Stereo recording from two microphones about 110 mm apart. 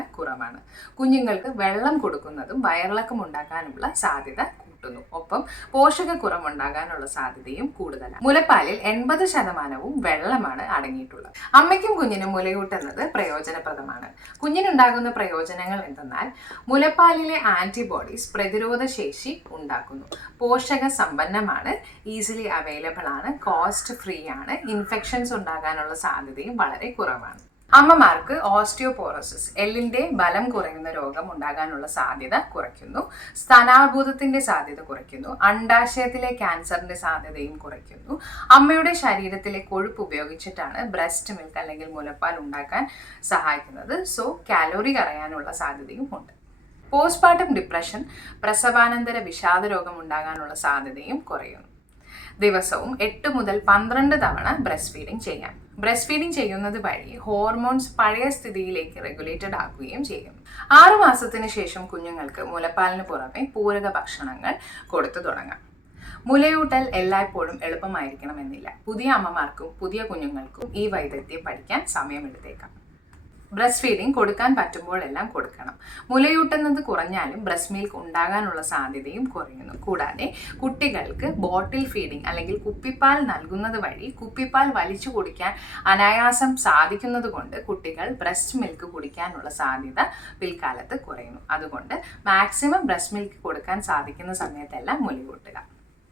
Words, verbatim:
കുറവാണ്. കുഞ്ഞുങ്ങൾക്ക് വെള്ളം കൊടുക്കുന്നതും വയറിളക്കം ഉണ്ടാക്കാനുള്ള സാധ്യത കൂട്ടുന്നു. ഒപ്പം പോഷകക്കുറവുണ്ടാകാനുള്ള സാധ്യതയും കൂടുതലാണ്. മുലപ്പാലിൽ എൺപത് ശതമാനവും വെള്ളമാണ് അടങ്ങിയിട്ടുള്ളത്. അമ്മയ്ക്കും കുഞ്ഞിനും മുലയൂട്ടുന്നത് പ്രയോജനപ്രദമാണ്. കുഞ്ഞിനുണ്ടാകുന്ന പ്രയോജനങ്ങൾ എന്തെന്നാൽ മുലപ്പാലിലെ ആന്റിബോഡീസ് പ്രതിരോധ ശേഷി ഉണ്ടാക്കുന്നു. പോഷക സമ്പന്നമാണ്, ഈസിലി അവൈലബിൾ ആണ്, കോസ്റ്റ് ഫ്രീ ആണ്, ഇൻഫെക്ഷൻസ് ഉണ്ടാകാനുള്ള സാധ്യതയും വളരെ കുറവാണ്. അമ്മമാർക്ക് ഓസ്റ്റിയോപോറോസിസ് എല്ലിന്റെ ബലം കുറയുന്ന രോഗം ഉണ്ടാകാനുള്ള സാധ്യത കുറയ്ക്കുന്നു. സ്ഥാനാർബുദത്തിന്റെ സാധ്യത കുറയ്ക്കുന്നു. അണ്ഡാശയത്തിലെ ക്യാൻസറിന്റെ സാധ്യതയും കുറയ്ക്കുന്നു. അമ്മയുടെ ശരീരത്തിലെ കൊഴുപ്പ് ഉപയോഗിച്ചിട്ടാണ് ബ്രസ്റ്റ് മിൽക്ക് അല്ലെങ്കിൽ മുലപ്പാൽ ഉണ്ടാക്കാൻ സഹായിക്കുന്നത്. സോ കാലോറി കുറയാനുള്ള സാധ്യതയും ഉണ്ട്. പോസ്റ്റ്പാർട്ടം ഡിപ്രഷൻ, പ്രസവാനന്തര വിഷാദ രോഗം ഉണ്ടാകാനുള്ള സാധ്യതയും കുറയുന്നു. ദിവസവും എട്ട് മുതൽ പന്ത്രണ്ട് തവണ ബ്രസ്റ്റ് ഫീഡിംഗ് ചെയ്യാം. ബ്രസ്റ്റ് ഫീഡിംഗ് ചെയ്യുന്നത് വഴി ഹോർമോൺസ് പഴയ സ്ഥിതിയിലേക്ക് റെഗുലേറ്റഡ് ആക്കുകയും ചെയ്യും. ആറു മാസത്തിന് ശേഷം കുഞ്ഞുങ്ങൾക്ക് മുലപ്പാലിന് പുറമെ പൂരക ഭക്ഷണങ്ങൾ കൊടുത്തു തുടങ്ങാം. മുലയൂട്ടൽ എല്ലായ്പ്പോഴും എളുപ്പമായിരിക്കണമെന്നില്ല. പുതിയ അമ്മമാർക്കും പുതിയ കുഞ്ഞുങ്ങൾക്കും ഈ വൈദഗ്ധ്യം പഠിക്കാൻ സമയമെടുത്തേക്കാം. ബ്രസ്റ്റ് ഫീഡിംഗ് കൊടുക്കാൻ പറ്റുമ്പോഴെല്ലാം കൊടുക്കണം. മുലയൂട്ടുന്നത് കുറഞ്ഞാലും ബ്രസ്റ്റ് മിൽക്ക് ഉണ്ടാകാനുള്ള സാധ്യതയും കുറയുന്നു. കൂടാതെ കുട്ടികൾക്ക് ബോട്ടിൽ ഫീഡിംഗ് അല്ലെങ്കിൽ കുപ്പിപ്പാൽ നൽകുന്നത് വഴി കുപ്പിപ്പാൽ വലിച്ചു കുടിക്കാൻ അനായാസം സാധിക്കുന്നത് കൊണ്ട് കുട്ടികൾ ബ്രസ്റ്റ് മിൽക്ക് കുടിക്കാനുള്ള സാധ്യത പിൽക്കാലത്ത് കുറയുന്നു. അതുകൊണ്ട് മാക്സിമം ബ്രസ്റ്റ് മിൽക്ക് കൊടുക്കാൻ സാധിക്കുന്ന സമയത്തെല്ലാം മുലയൂട്ടുക.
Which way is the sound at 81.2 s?
15° right (ahead or behind).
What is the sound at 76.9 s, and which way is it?
A woman's voice, 5° right (ahead or behind).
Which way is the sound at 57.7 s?
Centre (ahead or behind).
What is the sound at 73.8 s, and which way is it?
A woman's voice, 5° right (ahead or behind).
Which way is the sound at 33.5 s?
Centre (ahead or behind).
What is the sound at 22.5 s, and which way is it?
A woman's voice, 25° left (ahead or behind).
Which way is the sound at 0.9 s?
Centre (ahead or behind).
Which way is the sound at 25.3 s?
20° left (ahead or behind).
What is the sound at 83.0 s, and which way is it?
A woman's voice, 5° right (ahead or behind).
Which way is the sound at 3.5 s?
5° left (ahead or behind).